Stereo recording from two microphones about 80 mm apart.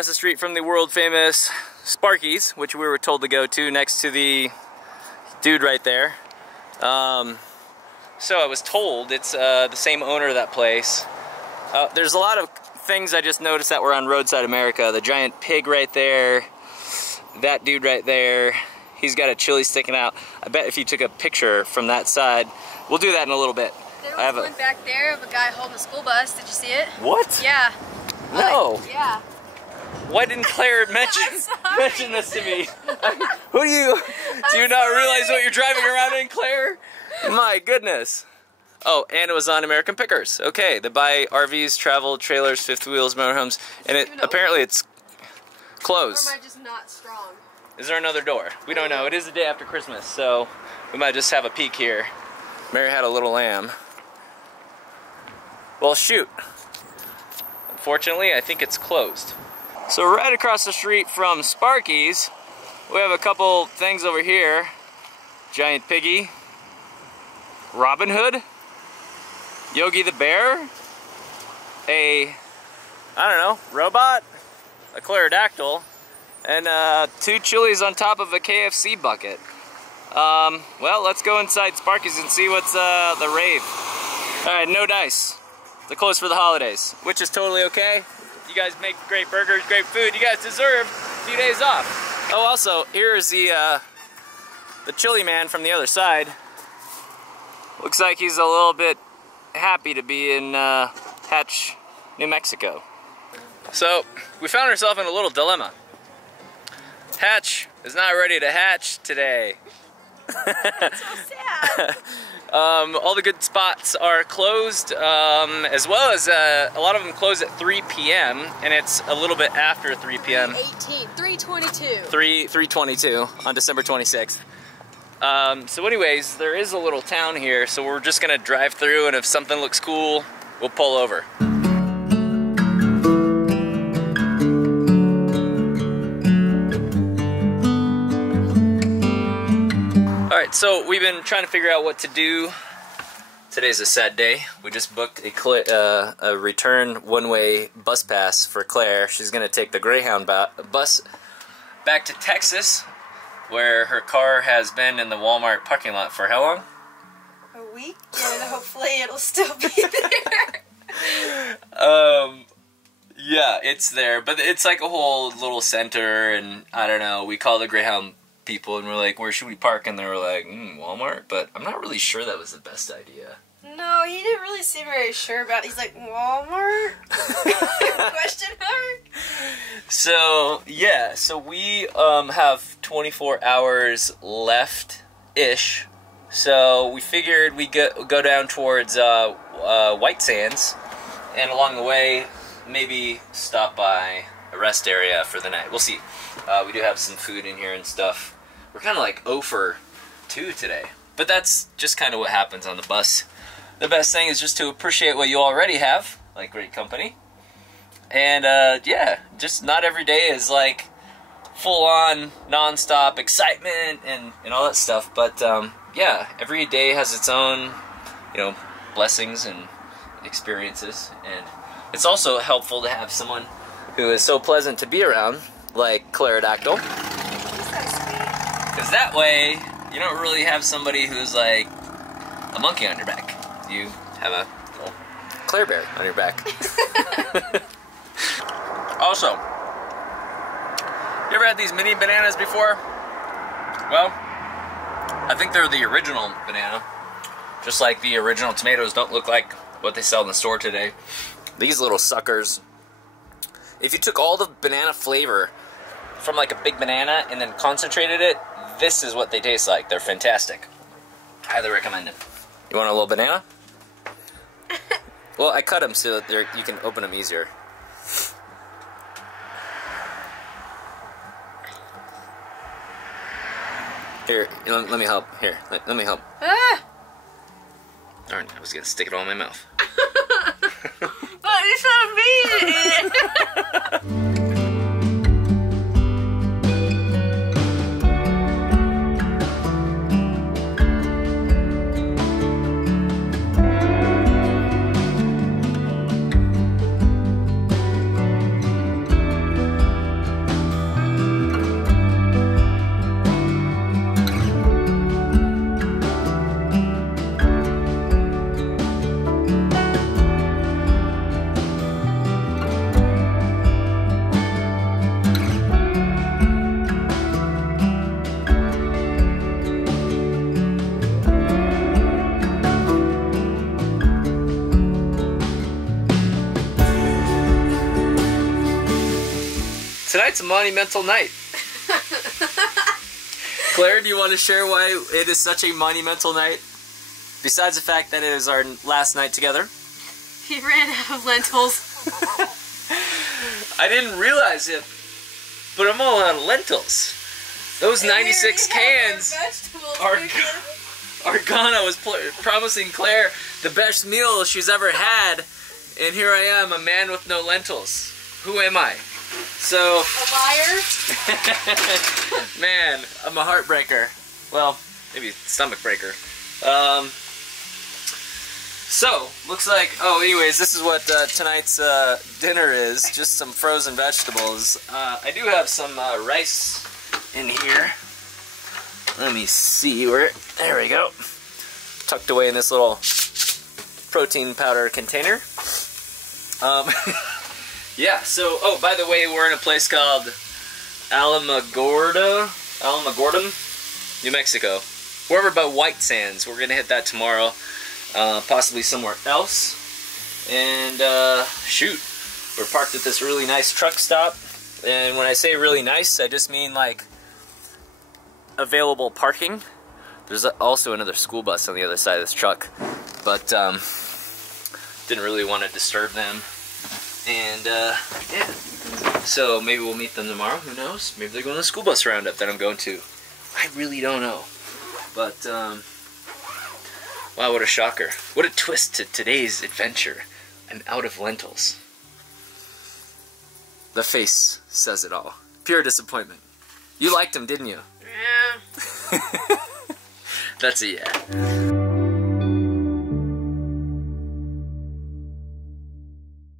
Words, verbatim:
Across the street from the world famous Sparky's, which we were told to go to, next to the dude right there. Um, so I was told it's uh, the same owner of that place. Uh, there's a lot of things I just noticed that were on Roadside America. The giant pig right there, that dude right there, he's got a chili sticking out. I bet if you took a picture from that side, we'll do that in a little bit. There was I have one a, back there of a guy holding a school bus. Did you see it? What? Yeah. No. Like, yeah. Why didn't Claire mention mention this to me? Who do you do you not realize what you're driving around in, Claire? My goodness. Oh, and it was on American Pickers. Okay, they buy R Vs, travel trailers, fifth wheels, motorhomes, and it apparently it's closed. Or am I just not strong? Is there another door? We don't know. It is the day after Christmas, so we might just have a peek here. Mary had a little lamb. Well, shoot. Unfortunately, I think it's closed. So right across the street from Sparky's, we have a couple things over here. Giant Piggy, Robin Hood, Yogi the Bear, a, I don't know, robot, a pterodactyl, and uh, two chilies on top of a K F C bucket. Um, well, let's go inside Sparky's and see what's uh, the rave. Alright, no dice. They're closed for the holidays, which is totally okay. You guys make great burgers, great food. You guys deserve a few days off. Oh, also, here's the uh, the chili man from the other side. Looks like he's a little bit happy to be in uh, Hatch, New Mexico. So, we found ourselves in a little dilemma. Hatch is not ready to hatch today. That's so sad. Um, all the good spots are closed, um, as well as uh, a lot of them close at three P M and it's a little bit after three P M eighteen, three twenty-two. three twenty-two on December twenty-sixth. Um, so anyways, there is a little town here, so we're just gonna drive through, and if something looks cool, we'll pull over. Alright, so we've been trying to figure out what to do. Today's a sad day. We just booked a, uh, a return one-way bus pass for Claire. She's going to take the Greyhound bus back to Texas, where her car has been in the Walmart parking lot for how long? A week, and hopefully it'll still be there. um... Yeah, it's there, but it's like a whole little center, and I don't know, we call the Greyhound people and we're like, where should we park? And they were like, mm, Walmart, but I'm not really sure that was the best idea. No, he didn't really seem very sure about it. He's like, Walmart? Question mark? So, yeah, so we um, have twenty-four hours left-ish, so we figured we'd go, go down towards uh, uh, White Sands, and along the way, maybe stop by a rest area for the night. We'll see. Uh, we do have some food in here and stuff. We're kind of like oh for two today. But that's just kind of what happens on the bus. The best thing is just to appreciate what you already have, like great company. And uh, yeah, just not every day is like full-on, non-stop excitement and, and all that stuff. But um, yeah, every day has its own, you know, blessings and experiences. And it's also helpful to have someone who is so pleasant to be around, like Pterodactyl. He's so sweet. Because that way, you don't really have somebody who's like a monkey on your back. You have a well, clairberry on your back. Also, you ever had these mini bananas before? Well, I think they're the original banana. Just like the original tomatoes don't look like what they sell in the store today. These little suckers, if you took all the banana flavor from like a big banana and then concentrated it, this is what they taste like. They're fantastic. Highly recommend it. You want a little banana? Well, I cut them so that you can open them easier. Here, let me help. Here, let, let me help. Ah! Darn it, I was gonna stick it all in my mouth. But you should have made it! Tonight's a monumental night. Claire, do you want to share why it is such a monumental night? Besides the fact that it is our last night together. He ran out of lentils. I didn't realize it, but I'm all out of lentils. Those ninety-six cans are, are gone. I was promising Claire the best meal she's ever had, and here I am, a man with no lentils. Who am I? So, a buyer? Man, I'm a heartbreaker. Well, maybe stomach breaker. Um, so, looks like, oh anyways, this is what uh, tonight's uh, dinner is. Just some frozen vegetables. Uh, I do have some uh, rice in here. Let me see where, there we go. Tucked away in this little protein powder container. Um... Yeah, so, oh, by the way, we're in a place called Alamogordo, Alamogordo, New Mexico. We're over by White Sands. We're going to hit that tomorrow, uh, possibly somewhere else. And, uh, shoot, we're parked at this really nice truck stop. And when I say really nice, I just mean, like, available parking. There's also another school bus on the other side of this truck. But, um, didn't really want to disturb them. And, uh, yeah, so maybe we'll meet them tomorrow, who knows? Maybe they're going to the school bus roundup that I'm going to. I really don't know. But, um, wow, what a shocker. What a twist to today's adventure. I'm out of lentils. The face says it all. Pure disappointment. You liked them, didn't you? Yeah. That's a yeah.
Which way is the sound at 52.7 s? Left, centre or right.
Left.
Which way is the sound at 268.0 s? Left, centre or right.
Left.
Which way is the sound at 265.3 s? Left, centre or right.
Left.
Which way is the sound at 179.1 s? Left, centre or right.
Left.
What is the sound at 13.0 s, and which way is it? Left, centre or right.
Speech, centre.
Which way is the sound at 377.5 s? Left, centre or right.
Centre.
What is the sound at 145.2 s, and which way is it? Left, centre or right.
Speech, left.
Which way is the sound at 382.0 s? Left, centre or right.
Left.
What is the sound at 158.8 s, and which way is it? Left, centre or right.
Speech, centre.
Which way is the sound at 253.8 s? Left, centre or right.
Left.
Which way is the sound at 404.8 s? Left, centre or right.
Left.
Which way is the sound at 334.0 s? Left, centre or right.
Left.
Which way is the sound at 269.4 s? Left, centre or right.
Centre.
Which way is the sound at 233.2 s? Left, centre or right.
Centre.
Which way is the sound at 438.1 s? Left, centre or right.
Centre.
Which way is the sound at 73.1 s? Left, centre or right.
Left.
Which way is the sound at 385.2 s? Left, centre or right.
Left.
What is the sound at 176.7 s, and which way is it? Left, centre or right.
Speech, left.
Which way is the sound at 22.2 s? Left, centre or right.
Centre.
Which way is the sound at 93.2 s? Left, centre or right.
Left.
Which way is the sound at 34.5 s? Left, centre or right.
Centre.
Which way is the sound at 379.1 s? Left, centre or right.
Left.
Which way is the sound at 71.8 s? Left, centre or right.
Centre.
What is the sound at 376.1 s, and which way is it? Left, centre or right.
Frying, centre.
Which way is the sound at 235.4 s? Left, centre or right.
Left.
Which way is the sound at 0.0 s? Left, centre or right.
Left.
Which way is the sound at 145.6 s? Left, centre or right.
Left.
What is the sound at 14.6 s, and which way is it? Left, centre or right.
Speech, centre.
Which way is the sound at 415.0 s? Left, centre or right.
Centre.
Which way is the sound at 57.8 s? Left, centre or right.
Centre.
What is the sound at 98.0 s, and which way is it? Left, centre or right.
Speech, centre.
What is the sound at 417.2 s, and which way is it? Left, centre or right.
Speech, centre.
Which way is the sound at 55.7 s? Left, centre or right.
Left.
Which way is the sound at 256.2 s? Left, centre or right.
Centre.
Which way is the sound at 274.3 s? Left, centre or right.
Left.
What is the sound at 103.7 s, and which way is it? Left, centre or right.
Speech, centre.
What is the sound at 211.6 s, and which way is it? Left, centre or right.
Speech, centre.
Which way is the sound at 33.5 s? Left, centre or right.
Left.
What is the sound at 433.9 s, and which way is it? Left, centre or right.
Speech, left.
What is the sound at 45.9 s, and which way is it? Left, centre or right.
Speech, left.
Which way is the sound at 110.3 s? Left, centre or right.
Left.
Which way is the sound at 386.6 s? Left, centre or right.
Left.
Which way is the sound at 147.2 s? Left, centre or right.
Left.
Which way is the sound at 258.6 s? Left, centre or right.
Centre.